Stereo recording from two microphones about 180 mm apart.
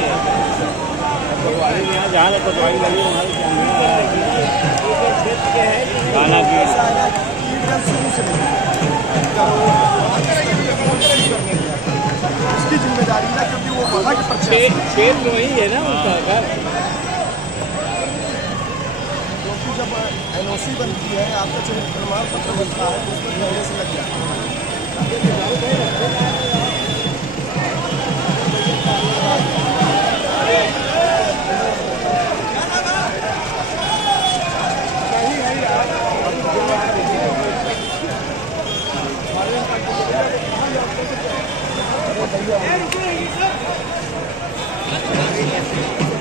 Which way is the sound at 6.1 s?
40° right (ahead or behind).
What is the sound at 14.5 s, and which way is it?
Speech, 35° right (ahead or behind).